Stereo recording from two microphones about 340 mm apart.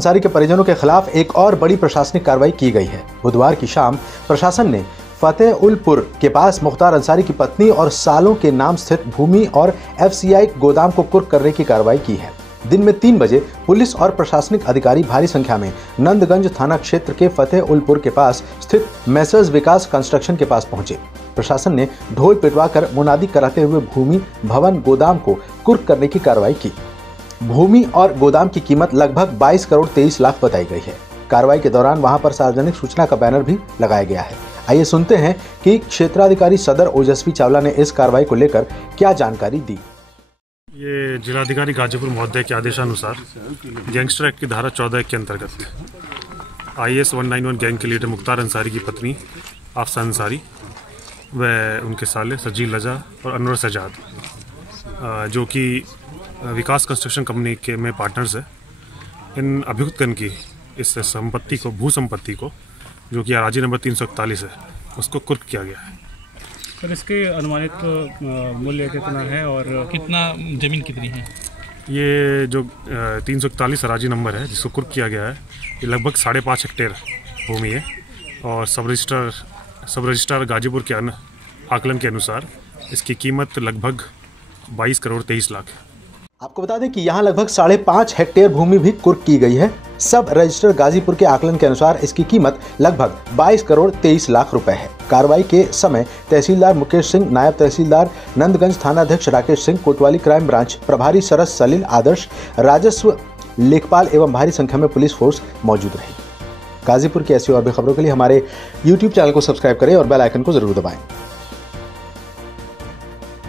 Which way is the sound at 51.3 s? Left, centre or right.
Centre.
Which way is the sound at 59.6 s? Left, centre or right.
Centre.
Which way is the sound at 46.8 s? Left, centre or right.
Centre.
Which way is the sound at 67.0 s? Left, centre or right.
Left.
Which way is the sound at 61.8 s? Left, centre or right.
Centre.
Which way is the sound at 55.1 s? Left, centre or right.
Centre.